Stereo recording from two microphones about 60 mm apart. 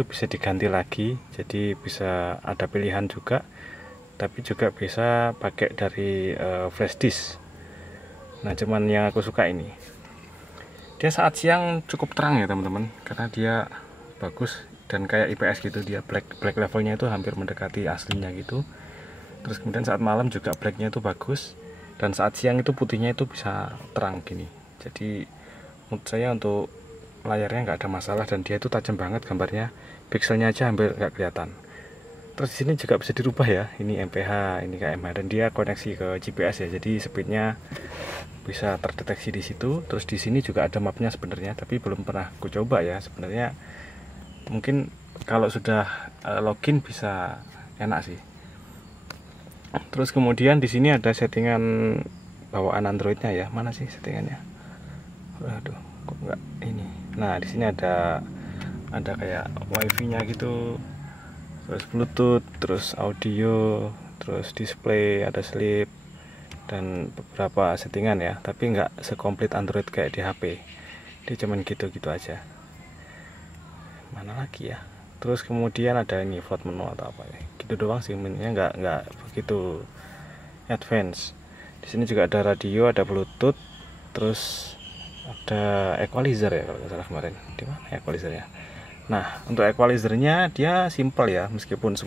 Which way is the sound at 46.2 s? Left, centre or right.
Centre.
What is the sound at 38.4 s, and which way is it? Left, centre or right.
Speech, centre.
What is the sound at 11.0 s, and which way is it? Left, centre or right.
Speech, centre.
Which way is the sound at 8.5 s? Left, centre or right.
Right.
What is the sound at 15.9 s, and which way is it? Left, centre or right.
Speech, centre.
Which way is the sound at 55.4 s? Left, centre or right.
Centre.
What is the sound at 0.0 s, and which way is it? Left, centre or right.
Speech, centre.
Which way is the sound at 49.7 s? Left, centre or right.
Right.